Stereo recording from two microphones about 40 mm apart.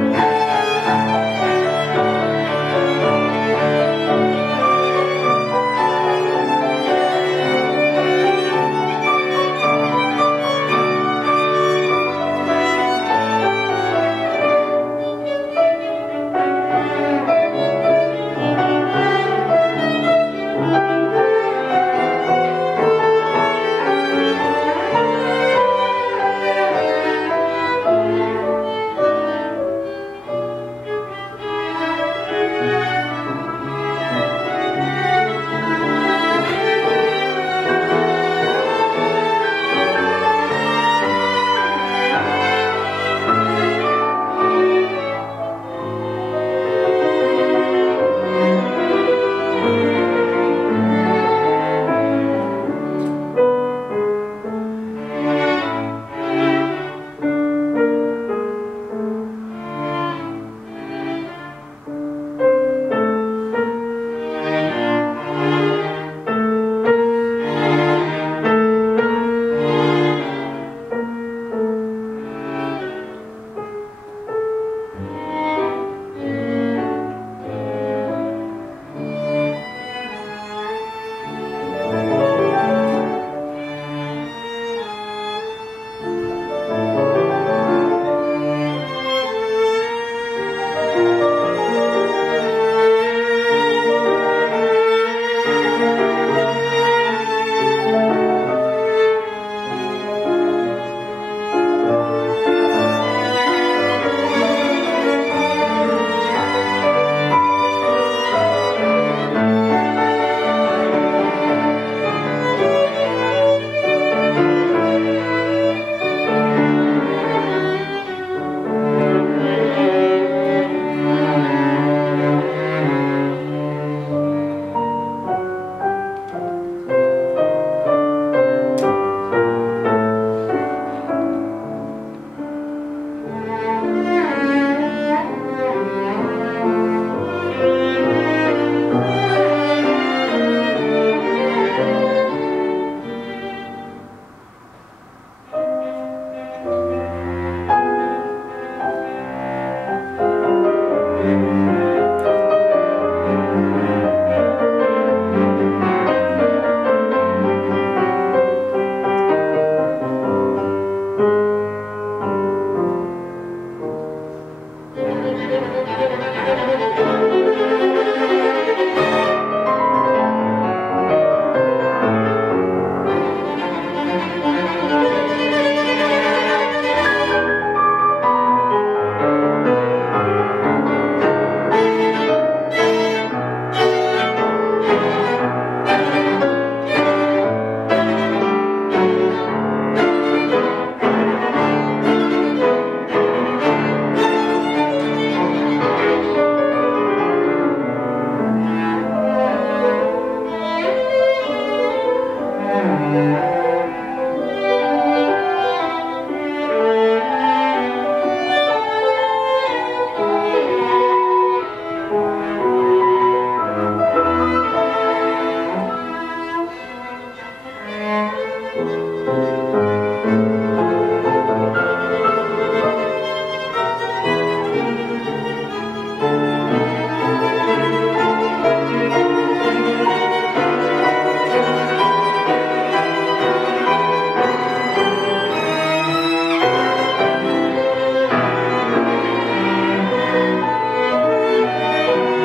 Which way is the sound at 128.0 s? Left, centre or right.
Centre.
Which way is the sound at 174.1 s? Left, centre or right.
Centre.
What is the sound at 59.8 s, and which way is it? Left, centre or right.
Music, centre.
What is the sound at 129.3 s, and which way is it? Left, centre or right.
Music, centre.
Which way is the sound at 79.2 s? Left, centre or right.
Centre.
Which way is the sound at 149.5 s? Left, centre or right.
Centre.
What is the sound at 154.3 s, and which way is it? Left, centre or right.
Music, centre.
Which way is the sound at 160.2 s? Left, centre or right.
Centre.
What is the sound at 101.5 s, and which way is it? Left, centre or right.
Music, centre.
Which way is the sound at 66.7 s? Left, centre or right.
Centre.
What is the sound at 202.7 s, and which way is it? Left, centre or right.
Cello, centre.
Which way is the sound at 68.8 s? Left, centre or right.
Centre.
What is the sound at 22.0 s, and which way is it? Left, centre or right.
Violin, centre.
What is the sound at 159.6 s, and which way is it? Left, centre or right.
Music, centre.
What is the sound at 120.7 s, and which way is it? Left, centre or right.
Cello, centre.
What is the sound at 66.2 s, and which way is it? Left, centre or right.
Music, centre.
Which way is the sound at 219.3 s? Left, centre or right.
Centre.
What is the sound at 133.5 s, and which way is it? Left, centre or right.
Music, centre.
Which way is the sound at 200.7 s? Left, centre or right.
Centre.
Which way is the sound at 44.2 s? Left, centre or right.
Centre.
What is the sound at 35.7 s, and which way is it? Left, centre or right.
Music, centre.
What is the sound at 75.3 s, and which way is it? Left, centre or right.
Music, centre.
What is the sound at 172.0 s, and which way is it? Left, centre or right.
Music, centre.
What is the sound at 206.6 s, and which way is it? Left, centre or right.
Music, centre.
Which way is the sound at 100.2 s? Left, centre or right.
Centre.